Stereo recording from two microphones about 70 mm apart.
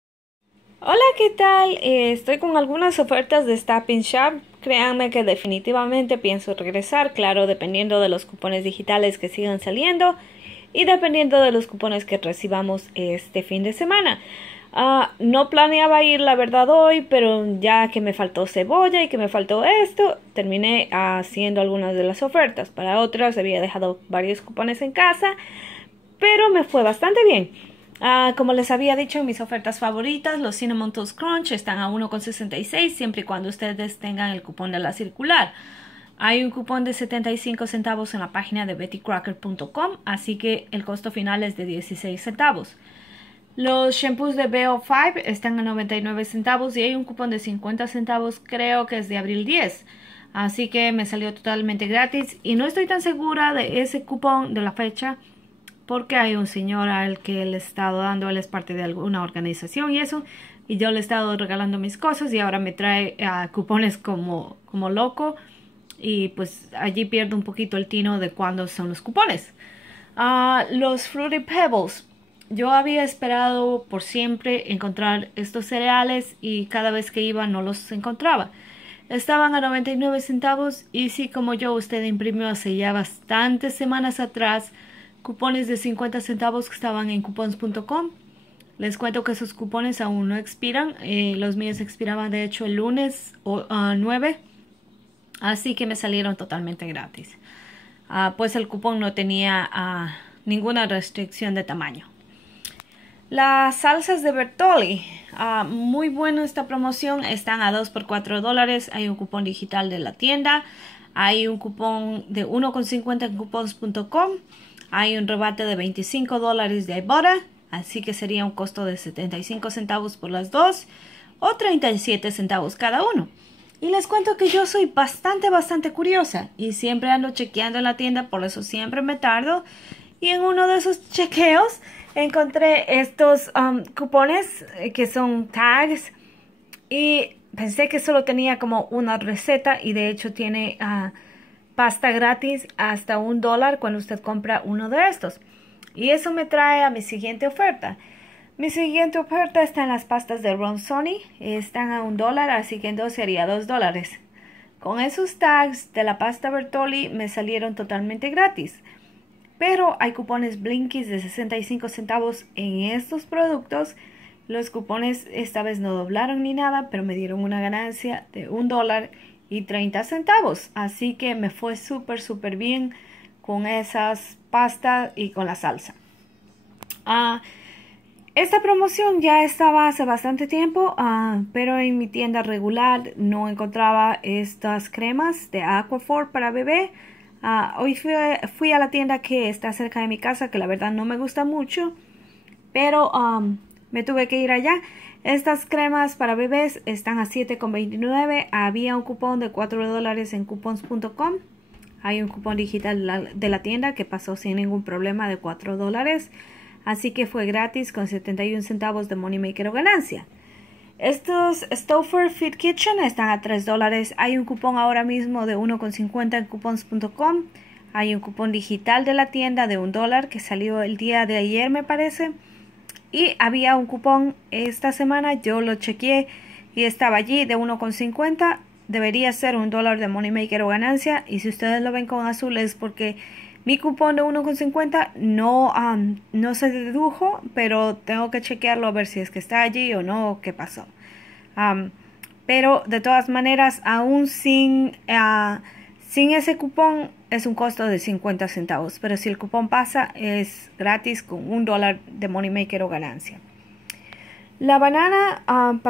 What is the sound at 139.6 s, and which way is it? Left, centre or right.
Speech, right.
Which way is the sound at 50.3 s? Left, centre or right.
Centre.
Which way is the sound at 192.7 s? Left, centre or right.
Right.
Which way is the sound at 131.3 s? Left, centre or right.
Centre.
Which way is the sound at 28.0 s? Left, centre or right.
Centre.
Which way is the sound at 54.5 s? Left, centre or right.
Right.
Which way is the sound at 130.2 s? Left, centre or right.
Centre.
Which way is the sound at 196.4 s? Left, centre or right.
Centre.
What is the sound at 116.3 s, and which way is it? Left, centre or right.
A woman's voice, centre.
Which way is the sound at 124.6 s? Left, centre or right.
Centre.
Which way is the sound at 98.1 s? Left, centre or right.
Centre.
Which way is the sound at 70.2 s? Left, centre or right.
Centre.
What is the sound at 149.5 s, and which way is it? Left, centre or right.
Speech, centre.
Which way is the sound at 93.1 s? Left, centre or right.
Centre.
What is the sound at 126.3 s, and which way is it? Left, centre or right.
A woman's voice, right.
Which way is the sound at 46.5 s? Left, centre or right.
Centre.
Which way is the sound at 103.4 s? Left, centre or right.
Centre.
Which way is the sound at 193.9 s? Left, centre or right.
Centre.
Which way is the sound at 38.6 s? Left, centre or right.
Centre.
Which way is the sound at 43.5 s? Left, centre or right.
Right.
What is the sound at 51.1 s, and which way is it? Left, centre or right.
Speech, centre.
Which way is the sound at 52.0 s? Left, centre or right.
Right.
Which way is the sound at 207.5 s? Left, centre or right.
Centre.